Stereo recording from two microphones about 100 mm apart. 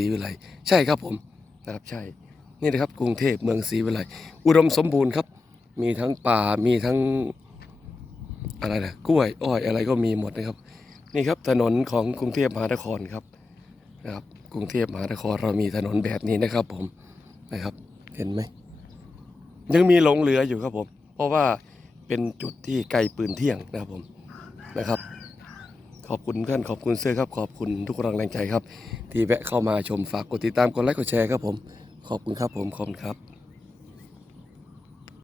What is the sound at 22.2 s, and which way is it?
Speech, 5° right (ahead or behind).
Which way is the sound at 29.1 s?
25° right (ahead or behind).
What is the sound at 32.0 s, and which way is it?
Speech, 45° right (ahead or behind).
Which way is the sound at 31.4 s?
35° right (ahead or behind).